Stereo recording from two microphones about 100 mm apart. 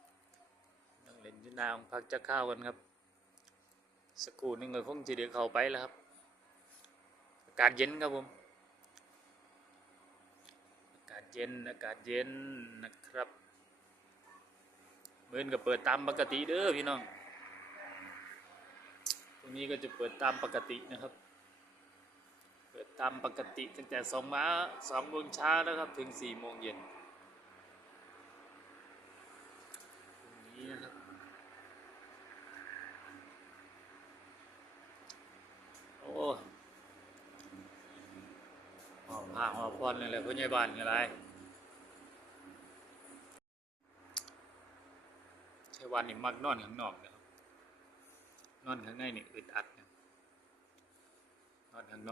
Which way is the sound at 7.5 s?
5° right (ahead or behind).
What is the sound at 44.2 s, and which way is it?
Clicking, 10° left (ahead or behind).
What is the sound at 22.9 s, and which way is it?
Speech, 5° right (ahead or behind).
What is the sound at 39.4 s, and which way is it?
Speech, 5° right (ahead or behind).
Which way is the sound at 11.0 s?
5° right (ahead or behind).